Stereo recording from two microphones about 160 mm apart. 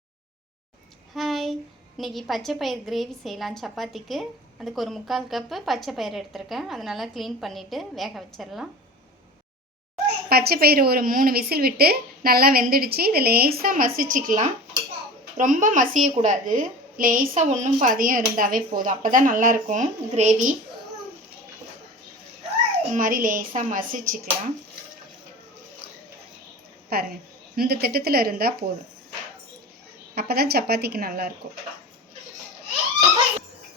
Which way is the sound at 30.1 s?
80° right.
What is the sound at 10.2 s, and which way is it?
A woman's voice, 75° right (ahead or behind).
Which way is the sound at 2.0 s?
Centre (ahead or behind).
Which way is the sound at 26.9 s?
70° right (ahead or behind).